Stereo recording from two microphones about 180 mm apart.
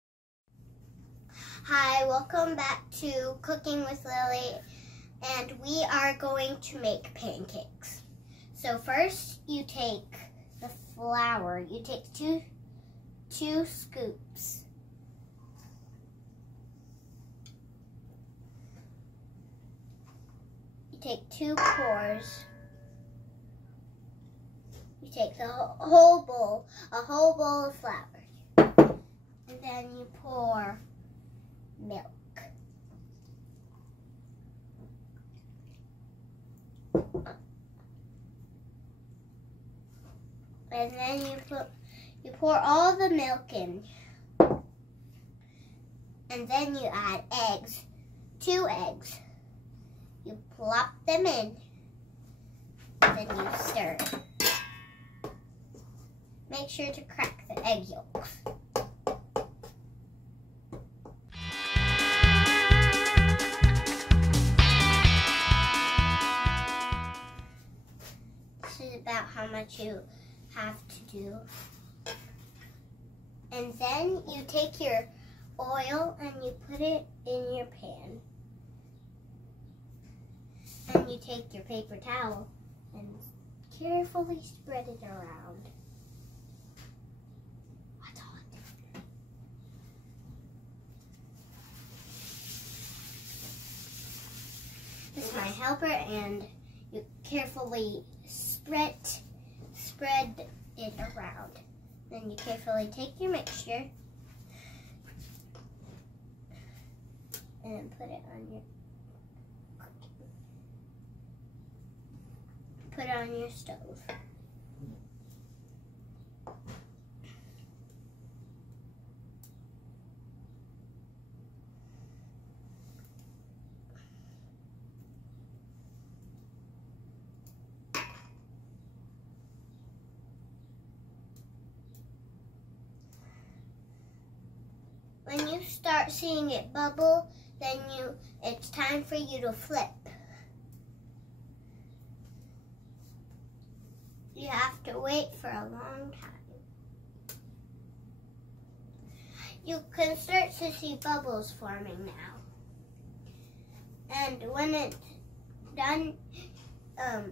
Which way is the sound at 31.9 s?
10° left (ahead or behind).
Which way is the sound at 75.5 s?
Centre (ahead or behind).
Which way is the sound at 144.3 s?
10° right (ahead or behind).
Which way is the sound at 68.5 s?
Centre (ahead or behind).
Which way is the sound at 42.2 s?
5° left (ahead or behind).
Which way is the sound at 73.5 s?
10° left (ahead or behind).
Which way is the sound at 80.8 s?
5° right (ahead or behind).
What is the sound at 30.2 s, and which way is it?
A child's voice, 15° left (ahead or behind).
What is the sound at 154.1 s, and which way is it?
A child's voice, 10° right (ahead or behind).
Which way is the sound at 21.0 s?
5° left (ahead or behind).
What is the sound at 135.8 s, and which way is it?
A child's voice, 5° right (ahead or behind).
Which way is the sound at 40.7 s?
10° left (ahead or behind).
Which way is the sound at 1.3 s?
5° right (ahead or behind).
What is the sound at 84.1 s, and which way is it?
A child's voice, 15° right (ahead or behind).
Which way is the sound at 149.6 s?
5° right (ahead or behind).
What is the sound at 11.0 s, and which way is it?
A child's voice, 15° left (ahead or behind).